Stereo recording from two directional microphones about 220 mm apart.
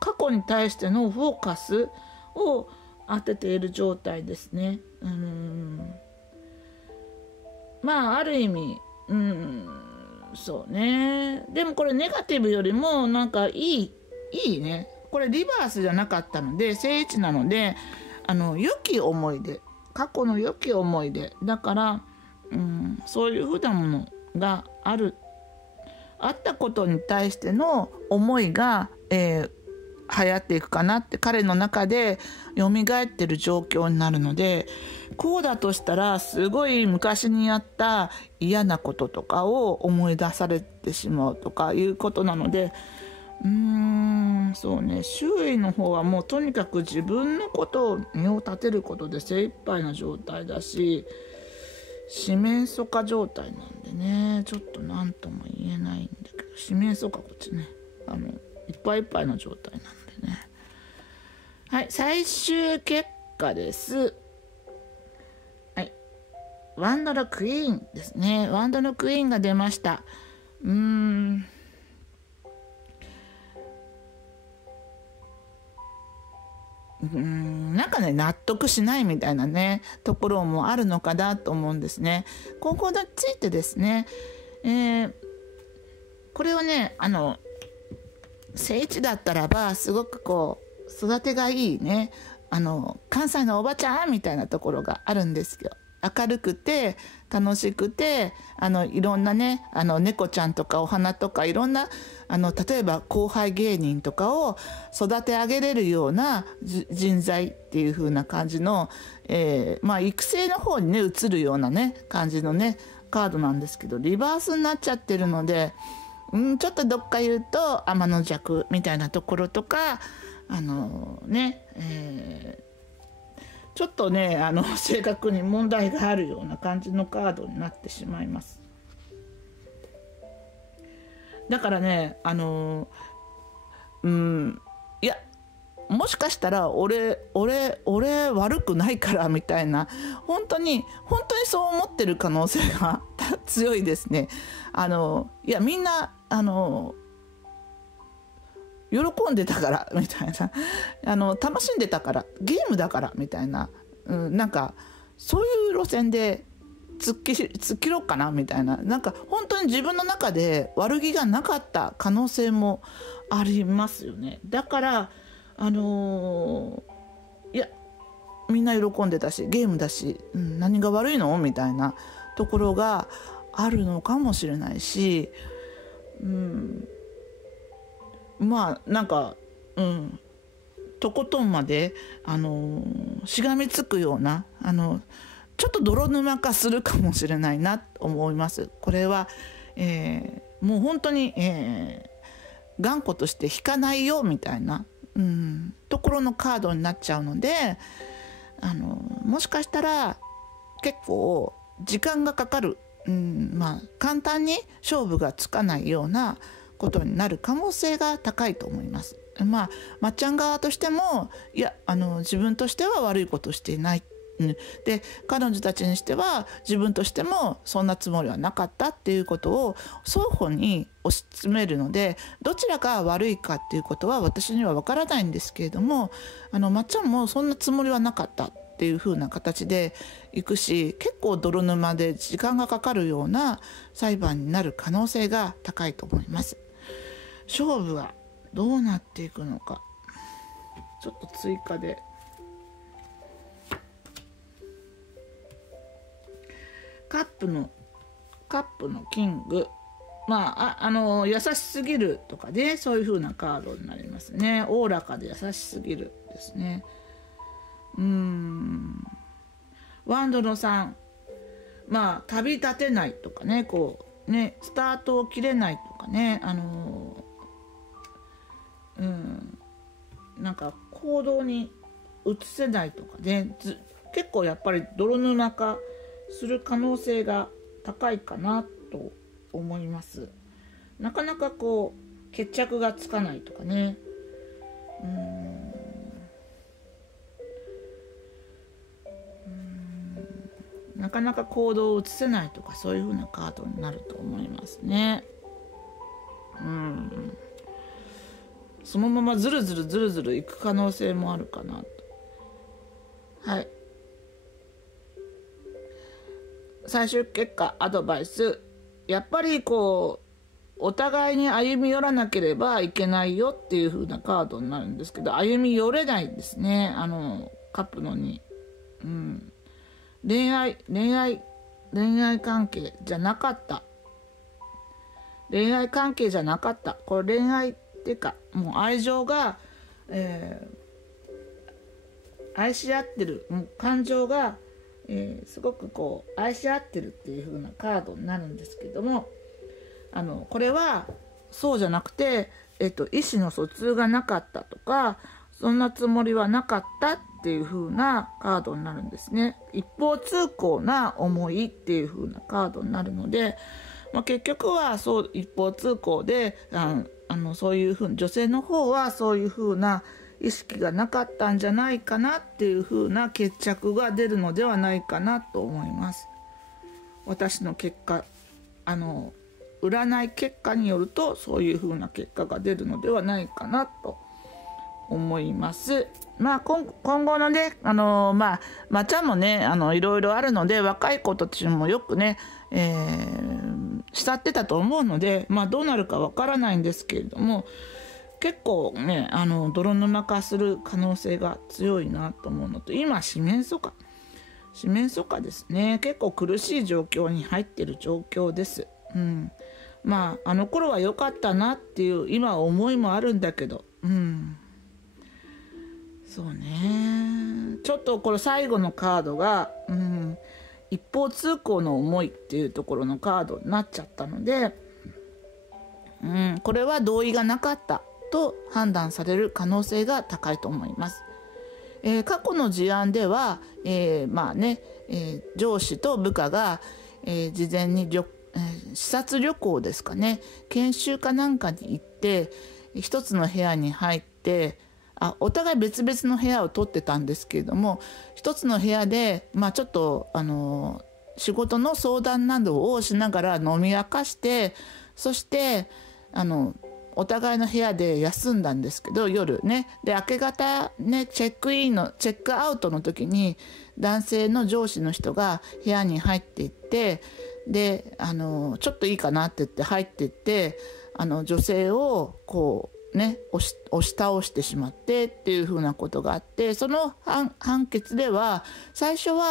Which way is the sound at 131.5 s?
25° left (ahead or behind).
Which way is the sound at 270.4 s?
35° left (ahead or behind).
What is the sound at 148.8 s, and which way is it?
A woman's voice, 20° left (ahead or behind).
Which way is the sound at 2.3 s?
25° left (ahead or behind).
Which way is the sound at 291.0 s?
40° left (ahead or behind).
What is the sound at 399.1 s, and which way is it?
Speech, 40° left (ahead or behind).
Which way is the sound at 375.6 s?
25° left (ahead or behind).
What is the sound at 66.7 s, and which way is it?
Speech, 10° left (ahead or behind).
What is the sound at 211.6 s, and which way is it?
Speech, 30° left (ahead or behind).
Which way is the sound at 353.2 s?
30° left (ahead or behind).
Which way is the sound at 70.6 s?
35° left (ahead or behind).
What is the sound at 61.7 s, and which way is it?
Speech, 30° left (ahead or behind).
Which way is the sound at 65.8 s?
10° left (ahead or behind).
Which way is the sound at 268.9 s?
40° left (ahead or behind).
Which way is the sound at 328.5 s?
30° left (ahead or behind).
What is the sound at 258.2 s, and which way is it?
Music, 30° left (ahead or behind).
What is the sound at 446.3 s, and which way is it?
Speech, 25° left (ahead or behind).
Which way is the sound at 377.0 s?
15° left (ahead or behind).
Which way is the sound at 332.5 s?
30° left (ahead or behind).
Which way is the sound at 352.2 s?
10° left (ahead or behind).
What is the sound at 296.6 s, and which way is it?
Speech, 25° left (ahead or behind).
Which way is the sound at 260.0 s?
35° left (ahead or behind).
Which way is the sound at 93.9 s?
30° left (ahead or behind).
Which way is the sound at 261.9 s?
45° left (ahead or behind).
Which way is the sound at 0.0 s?
20° left (ahead or behind).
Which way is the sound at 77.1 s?
35° left (ahead or behind).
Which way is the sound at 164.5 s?
20° left (ahead or behind).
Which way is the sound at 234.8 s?
30° left (ahead or behind).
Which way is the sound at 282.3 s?
25° left (ahead or behind).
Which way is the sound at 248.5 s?
25° left (ahead or behind).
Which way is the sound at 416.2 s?
30° left (ahead or behind).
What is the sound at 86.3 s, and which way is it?
Speech, 45° left (ahead or behind).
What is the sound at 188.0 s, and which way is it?
A woman's voice, 35° left (ahead or behind).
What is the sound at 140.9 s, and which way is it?
A woman's voice, 25° left (ahead or behind).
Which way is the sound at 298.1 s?
30° left (ahead or behind).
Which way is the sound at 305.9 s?
15° left (ahead or behind).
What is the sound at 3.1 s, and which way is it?
Speech, 25° left (ahead or behind).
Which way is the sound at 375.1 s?
35° left (ahead or behind).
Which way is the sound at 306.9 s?
20° left (ahead or behind).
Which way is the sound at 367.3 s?
40° left (ahead or behind).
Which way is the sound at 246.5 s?
40° left (ahead or behind).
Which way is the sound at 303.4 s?
15° left (ahead or behind).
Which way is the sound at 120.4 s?
25° left (ahead or behind).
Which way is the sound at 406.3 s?
30° left (ahead or behind).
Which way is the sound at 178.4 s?
25° left (ahead or behind).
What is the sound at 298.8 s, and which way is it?
Speech, 35° left (ahead or behind).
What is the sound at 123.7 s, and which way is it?
Speech, 30° left (ahead or behind).